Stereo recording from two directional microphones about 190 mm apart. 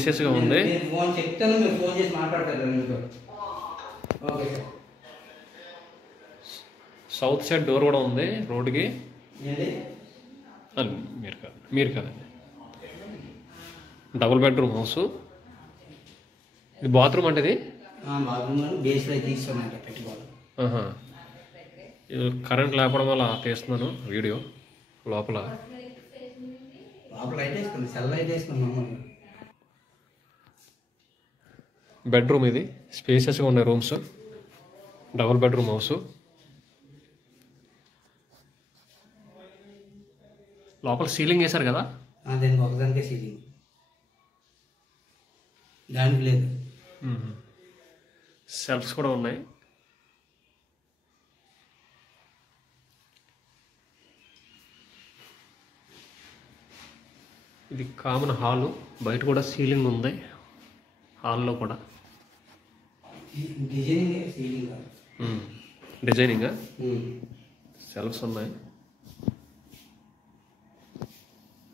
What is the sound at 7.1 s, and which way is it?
Speech, 5° right (ahead or behind).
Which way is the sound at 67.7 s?
10° right (ahead or behind).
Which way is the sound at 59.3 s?
15° left (ahead or behind).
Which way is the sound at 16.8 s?
15° right (ahead or behind).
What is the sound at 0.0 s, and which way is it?
A man's voice, 5° right (ahead or behind).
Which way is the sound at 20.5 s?
20° right (ahead or behind).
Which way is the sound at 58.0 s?
5° right (ahead or behind).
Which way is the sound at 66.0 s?
5° right (ahead or behind).